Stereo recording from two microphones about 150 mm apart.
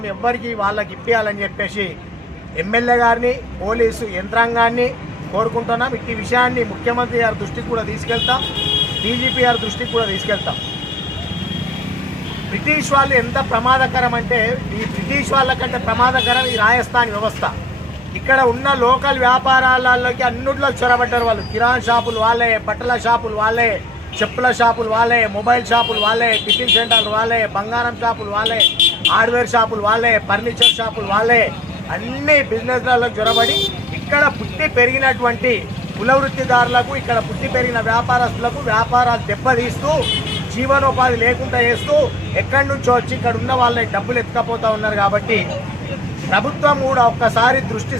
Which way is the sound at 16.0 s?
15° right (ahead or behind).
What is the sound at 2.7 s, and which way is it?
Speech, 20° right (ahead or behind).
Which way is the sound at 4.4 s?
15° right (ahead or behind).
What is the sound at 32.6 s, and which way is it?
A man's voice, 25° right (ahead or behind).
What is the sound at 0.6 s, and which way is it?
Speech, 15° right (ahead or behind).